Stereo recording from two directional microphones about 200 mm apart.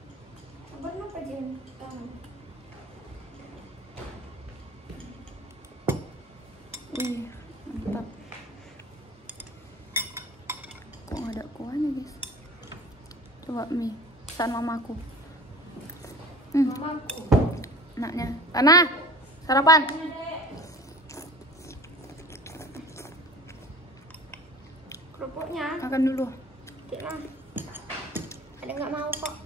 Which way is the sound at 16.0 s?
15° left (ahead or behind).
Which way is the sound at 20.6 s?
15° left (ahead or behind).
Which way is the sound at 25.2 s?
5° right (ahead or behind).